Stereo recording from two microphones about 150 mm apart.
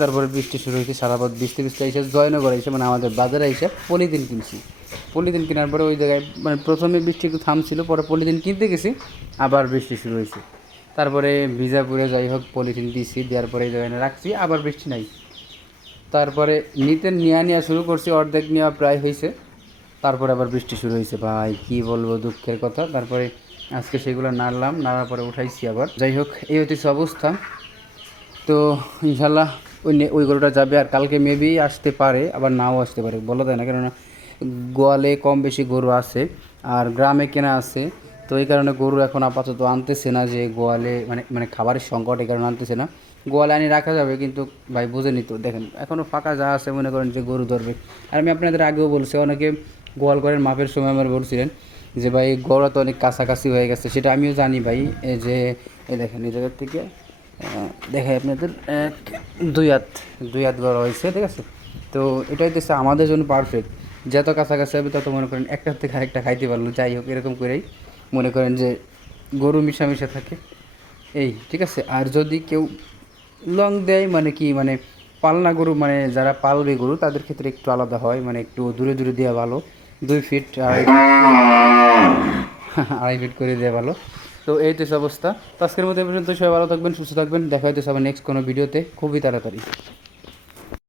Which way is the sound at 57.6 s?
30° right (ahead or behind).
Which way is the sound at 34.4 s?
35° right (ahead or behind).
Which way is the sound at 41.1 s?
90° right.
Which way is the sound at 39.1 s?
30° right (ahead or behind).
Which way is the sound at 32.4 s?
40° right (ahead or behind).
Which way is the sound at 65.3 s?
85° right.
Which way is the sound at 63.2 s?
50° right (ahead or behind).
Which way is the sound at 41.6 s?
35° right (ahead or behind).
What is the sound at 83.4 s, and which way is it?
Speech, 45° right (ahead or behind).